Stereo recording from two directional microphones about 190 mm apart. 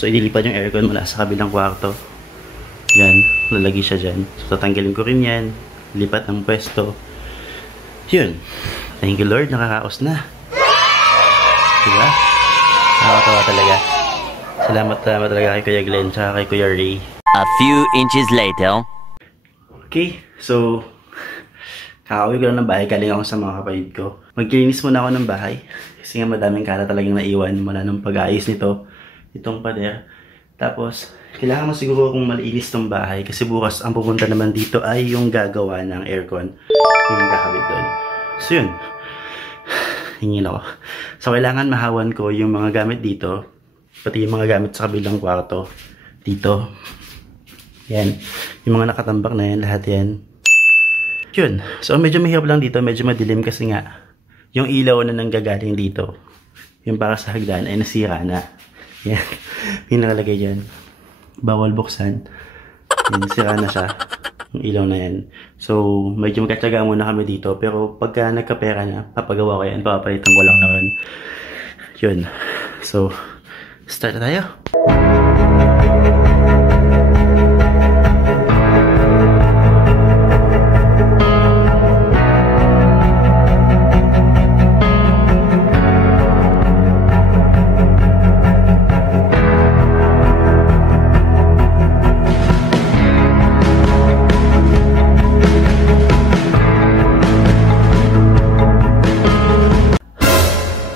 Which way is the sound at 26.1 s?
10° right (ahead or behind).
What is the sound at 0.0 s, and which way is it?
Speech, 20° left (ahead or behind).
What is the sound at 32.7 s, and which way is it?
Speech, centre (ahead or behind).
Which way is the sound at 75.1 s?
Centre (ahead or behind).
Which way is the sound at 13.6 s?
15° right (ahead or behind).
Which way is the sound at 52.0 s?
10° right (ahead or behind).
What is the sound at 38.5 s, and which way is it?
Music, centre (ahead or behind).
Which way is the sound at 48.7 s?
15° right (ahead or behind).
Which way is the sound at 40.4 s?
Centre (ahead or behind).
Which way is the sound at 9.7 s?
5° right (ahead or behind).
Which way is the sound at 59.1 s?
15° right (ahead or behind).